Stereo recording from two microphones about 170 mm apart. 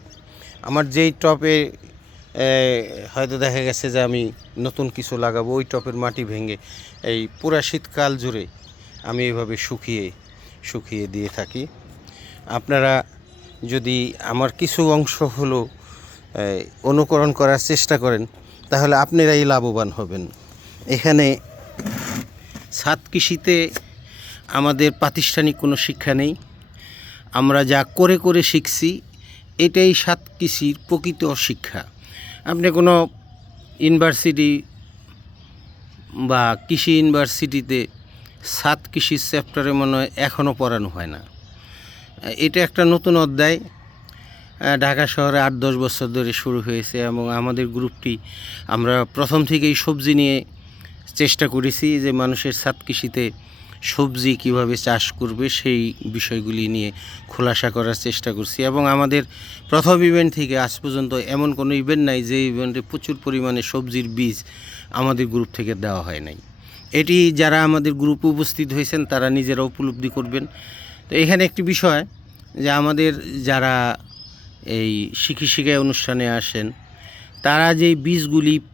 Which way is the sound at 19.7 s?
25° right (ahead or behind).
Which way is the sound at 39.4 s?
Centre (ahead or behind).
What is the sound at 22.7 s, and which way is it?
A man's voice, 5° right (ahead or behind).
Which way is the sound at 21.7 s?
Centre (ahead or behind).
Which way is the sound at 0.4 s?
10° right (ahead or behind).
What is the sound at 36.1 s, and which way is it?
A man's voice, 10° right (ahead or behind).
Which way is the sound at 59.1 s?
5° right (ahead or behind).